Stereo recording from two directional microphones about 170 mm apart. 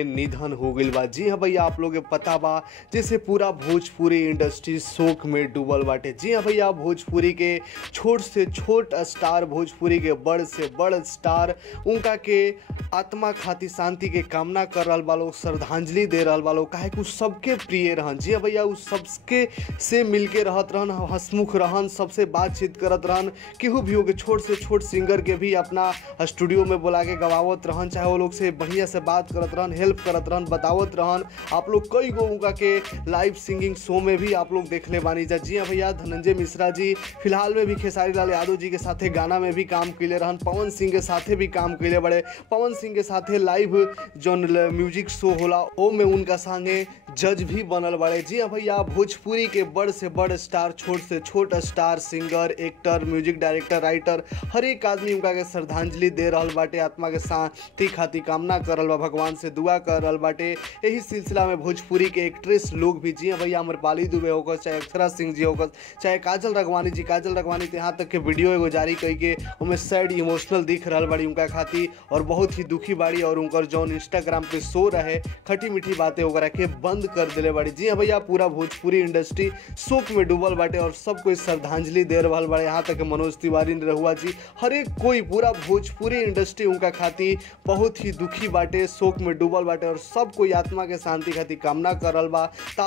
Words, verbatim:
निधन हो गई बा। जी हाँ भैया, आप लोग पता बा जैसे पूरा भोजपुरी इंडस्ट्री शोक में डूबल बाटे। जी हाँ भैया, भोजपुरी के छोट से छोट स्टार, भोजपुरी के बड़ से बड़ स्टार उनका के आत्मा खातिर शांति के कामना कर रहा बा लोग, श्रद्धांजलि दे रहा बा लोग, काहे कि सबके प्रिय रहन। जी हाँ भैया, उस सबके से मिलके रहत रहन, हंसमुख रहन, सबसे बातचीत करत रहन, केहू भी हो के छोट से छोट सिंगर के भी अपना स्टूडियो में बुला के गवावत रहन, चाहे वो लोग से बढ़िया से बात करत रहन, हेल्प करत रहन, बतावत रहन। आप लोग कई गो उनका के लाइव सिंगिंग शो में भी आप लोग देख ले बानी जा। जी हाँ भैया, धनंजय मिश्रा जी फिलहाल में भी खेसारी लाल यादव जी के साथे गाना में भी काम कैले रहन, पवन सिंह के साथे भी काम कैले बड़े। पवन सिंह के साथे लाइव जो म्यूजिक शो होला वो में उनका संगे जज भी बनल बड़े। जी हाँ भैया, भोजपुरी के बड़ से बड़ स्टार, छोट से छोट star, singer, actor, music director, writer, हर एक आदमी उनका के श्रद्धांजलि दे रहल बाटे, आत्मा के शांति खातिर कामना कर रहल बा, भगवान से दुआ कर रहल बाटे। यही सिलसिला में भोजपुरी के एक्ट्रेस लोग भी, जी हाँ भैया, अमरपाली दुबे होकर, चाहे अक्षरा सिंह जी होकर, चाहे काजल राघवानी जी, काजल राघवानी तो यहाँ तक के वीडियो एगो जारी करके उनमें सैड इमोशनल दिख रहा बाड़ी उनका खातिर, और बहुत ही दुखी बाड़ी, और उनकर जौन इंस्टाग्राम पे शो रहे खटी मीठी बातें वगैरह के बंद कर दिले बाड़ी। जी हाँ भैया, पूरा भोजपुरी इंडस्ट्री शोक में डूबल बाटे और सब कोई श्रद्धांजलि दे रहा बाड़े। यहाँ तक मनोज तिवारी रहुआ जी, हर एक कोई पूरा भोजपुरी इंडस्ट्री उनका खातिर बहुत ही दुखी बाटे, शोक में डूबल बाटे, और सब कोई आत्मा के शांति खातिर कामना कर रहा बा।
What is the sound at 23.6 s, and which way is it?
A man's voice, 45° left (ahead or behind).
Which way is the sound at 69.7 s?
25° left (ahead or behind).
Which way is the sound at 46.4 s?
35° left (ahead or behind).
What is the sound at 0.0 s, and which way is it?
Speech, 40° left (ahead or behind).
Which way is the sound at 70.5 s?
40° left (ahead or behind).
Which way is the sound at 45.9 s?
30° left (ahead or behind).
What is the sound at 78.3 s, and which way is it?
Speech, 50° left (ahead or behind).